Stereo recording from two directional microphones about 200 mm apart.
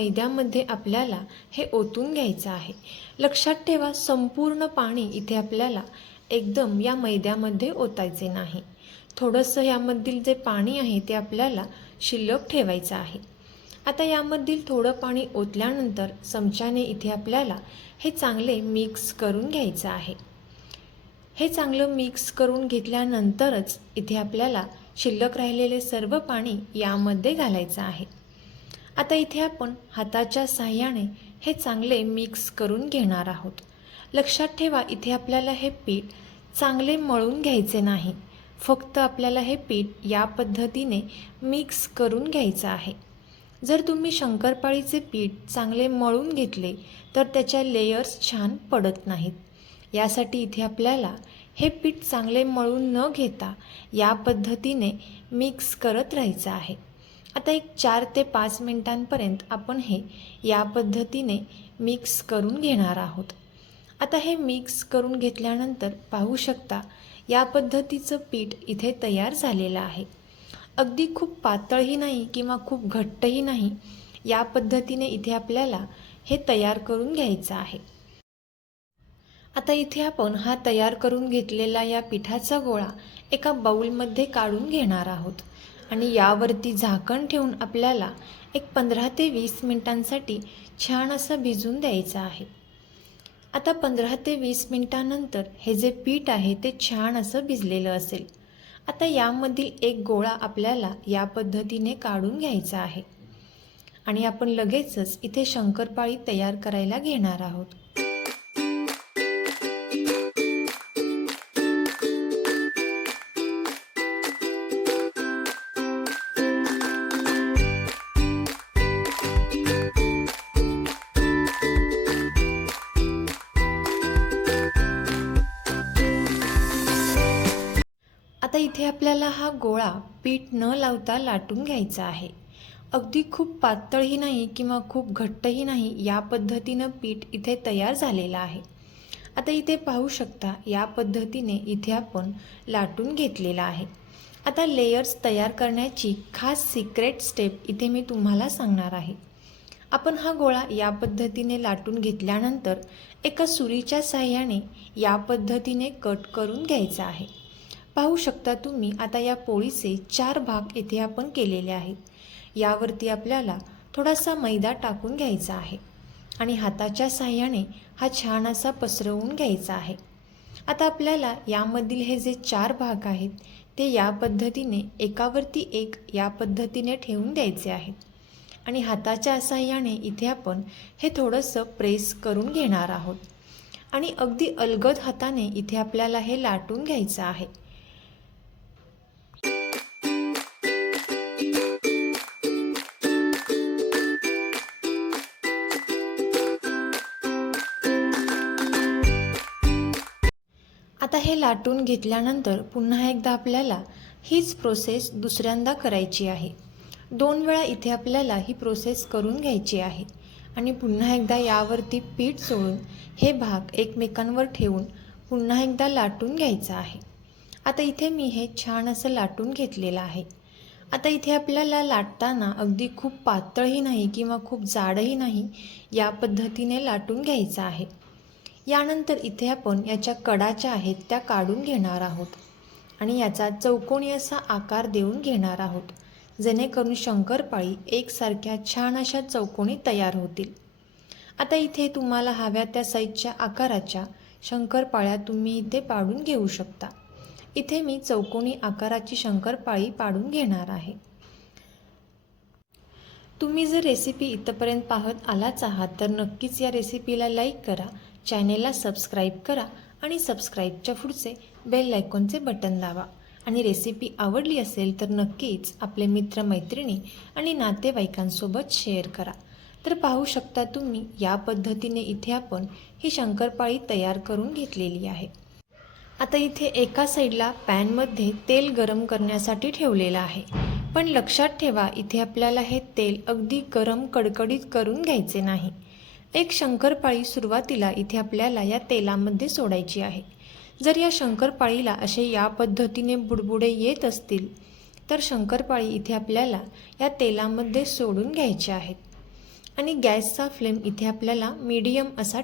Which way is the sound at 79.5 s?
35° left (ahead or behind).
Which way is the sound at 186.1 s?
35° left (ahead or behind).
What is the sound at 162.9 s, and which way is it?
A woman's voice, 35° left (ahead or behind).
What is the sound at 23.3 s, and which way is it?
A woman's voice, 35° left (ahead or behind).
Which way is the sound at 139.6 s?
35° left (ahead or behind).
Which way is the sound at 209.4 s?
35° left (ahead or behind).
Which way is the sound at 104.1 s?
35° left (ahead or behind).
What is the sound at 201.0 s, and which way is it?
A woman's voice, 40° left (ahead or behind).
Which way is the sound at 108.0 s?
5° left (ahead or behind).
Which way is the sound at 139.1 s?
35° left (ahead or behind).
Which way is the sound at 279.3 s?
40° left (ahead or behind).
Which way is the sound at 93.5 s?
30° left (ahead or behind).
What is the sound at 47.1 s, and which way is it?
A woman's voice, 35° left (ahead or behind).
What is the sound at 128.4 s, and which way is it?
A woman's voice, 40° left (ahead or behind).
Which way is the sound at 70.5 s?
30° left (ahead or behind).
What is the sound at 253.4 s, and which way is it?
A woman's voice, 30° left (ahead or behind).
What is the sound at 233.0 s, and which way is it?
A woman's voice, 35° left (ahead or behind).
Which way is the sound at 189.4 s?
5° left (ahead or behind).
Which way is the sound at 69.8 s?
35° left (ahead or behind).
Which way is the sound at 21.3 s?
30° left (ahead or behind).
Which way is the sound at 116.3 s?
5° left (ahead or behind).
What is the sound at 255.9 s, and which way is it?
A woman's voice, 30° left (ahead or behind).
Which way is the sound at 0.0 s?
30° left (ahead or behind).